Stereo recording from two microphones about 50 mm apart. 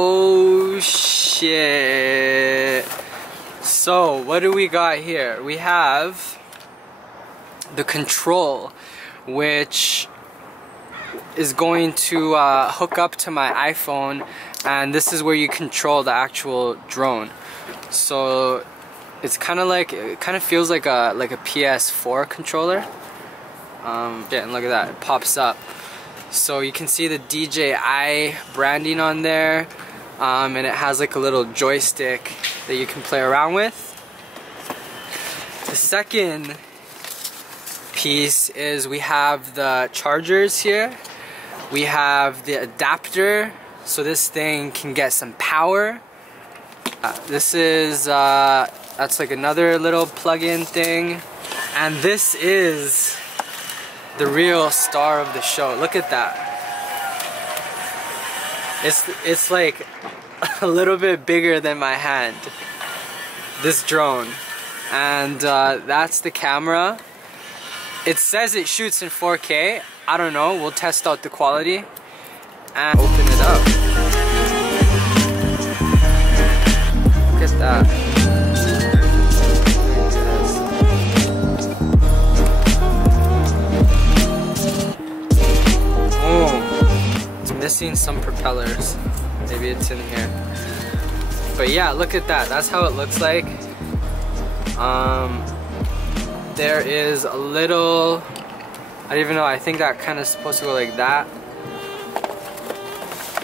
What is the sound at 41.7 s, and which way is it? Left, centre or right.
Speech, centre.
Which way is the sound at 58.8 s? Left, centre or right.
Centre.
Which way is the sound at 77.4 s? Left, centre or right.
Centre.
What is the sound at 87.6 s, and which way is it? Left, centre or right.
Speech, centre.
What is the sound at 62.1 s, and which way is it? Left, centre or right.
Vehicle, centre.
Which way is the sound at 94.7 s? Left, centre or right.
Right.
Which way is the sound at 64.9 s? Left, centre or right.
Right.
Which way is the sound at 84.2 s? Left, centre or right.
Centre.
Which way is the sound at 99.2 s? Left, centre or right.
Centre.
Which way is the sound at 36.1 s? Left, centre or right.
Centre.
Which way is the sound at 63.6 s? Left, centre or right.
Centre.